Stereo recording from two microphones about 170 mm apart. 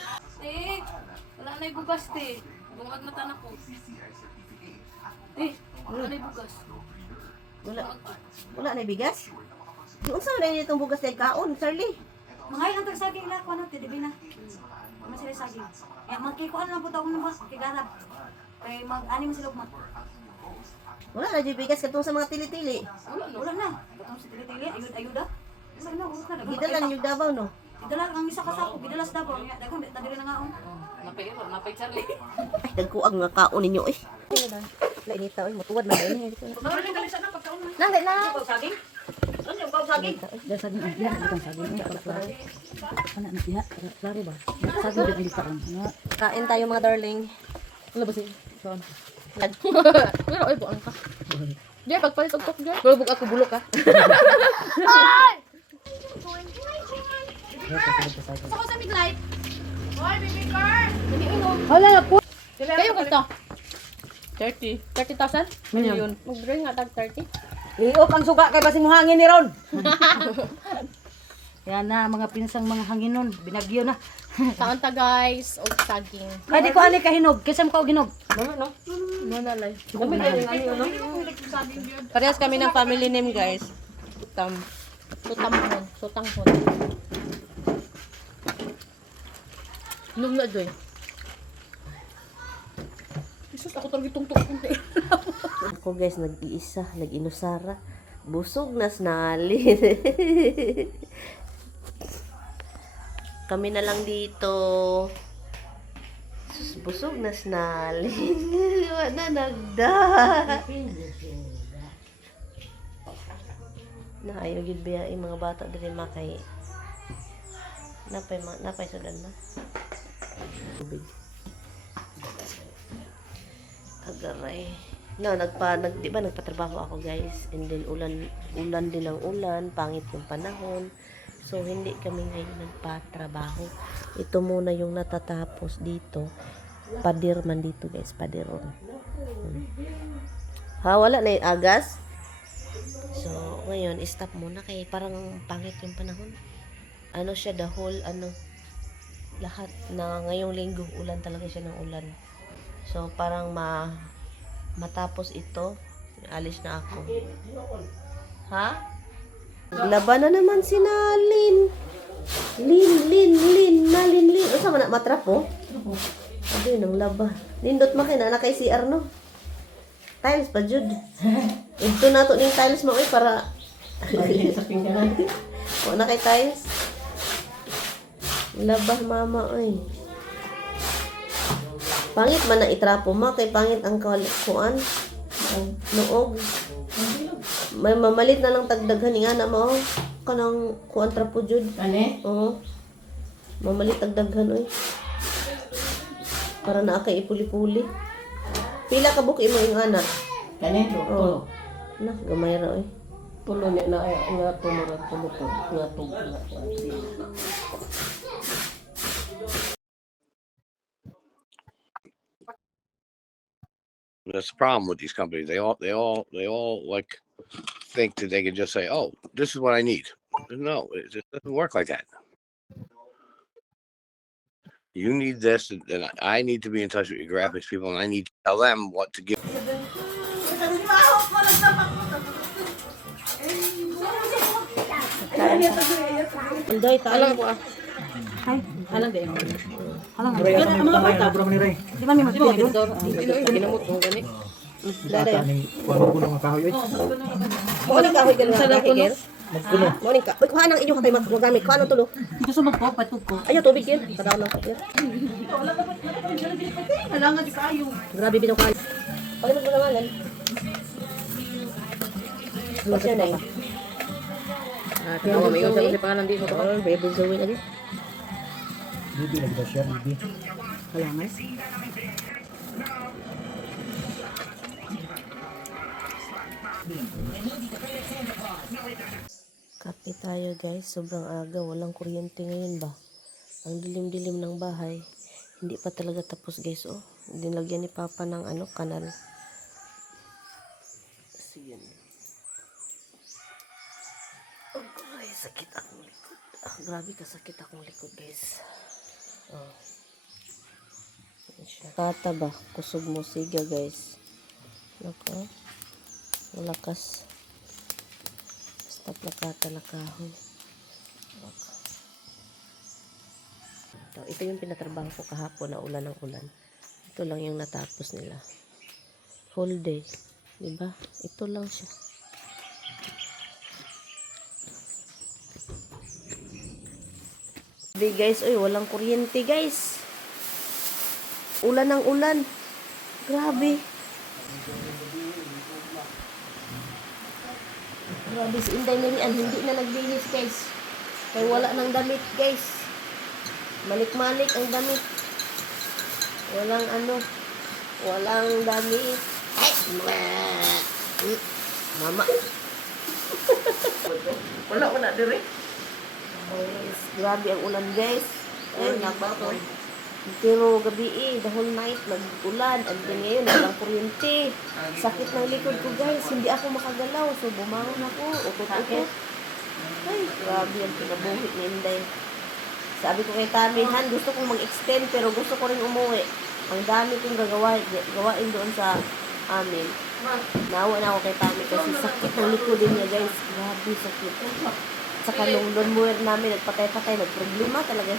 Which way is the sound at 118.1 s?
10° left (ahead or behind).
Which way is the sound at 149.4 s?
Centre (ahead or behind).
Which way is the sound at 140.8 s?
15° left (ahead or behind).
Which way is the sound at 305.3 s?
Centre (ahead or behind).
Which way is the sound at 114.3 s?
15° left (ahead or behind).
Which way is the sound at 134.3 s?
15° left (ahead or behind).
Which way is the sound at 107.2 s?
10° left (ahead or behind).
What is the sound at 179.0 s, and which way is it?
Speech, 15° left (ahead or behind).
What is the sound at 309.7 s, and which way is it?
Speech, 20° left (ahead or behind).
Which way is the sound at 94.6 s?
10° left (ahead or behind).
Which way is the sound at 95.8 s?
20° left (ahead or behind).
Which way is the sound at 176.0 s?
20° left (ahead or behind).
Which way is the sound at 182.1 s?
20° left (ahead or behind).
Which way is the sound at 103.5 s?
Centre (ahead or behind).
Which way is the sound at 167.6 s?
15° left (ahead or behind).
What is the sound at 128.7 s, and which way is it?
A woman's voice, 10° left (ahead or behind).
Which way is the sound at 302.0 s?
30° left (ahead or behind).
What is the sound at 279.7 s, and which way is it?
Speech, 20° left (ahead or behind).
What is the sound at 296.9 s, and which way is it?
Speech, 15° left (ahead or behind).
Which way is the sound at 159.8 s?
Centre (ahead or behind).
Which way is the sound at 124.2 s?
Centre (ahead or behind).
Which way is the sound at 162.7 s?
20° left (ahead or behind).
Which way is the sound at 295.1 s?
10° left (ahead or behind).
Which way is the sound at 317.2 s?
20° left (ahead or behind).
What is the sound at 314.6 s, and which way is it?
Speech, 15° left (ahead or behind).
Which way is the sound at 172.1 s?
20° left (ahead or behind).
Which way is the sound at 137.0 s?
10° left (ahead or behind).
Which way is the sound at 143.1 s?
Centre (ahead or behind).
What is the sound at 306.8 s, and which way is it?
Speech, 35° left (ahead or behind).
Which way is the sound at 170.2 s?
15° left (ahead or behind).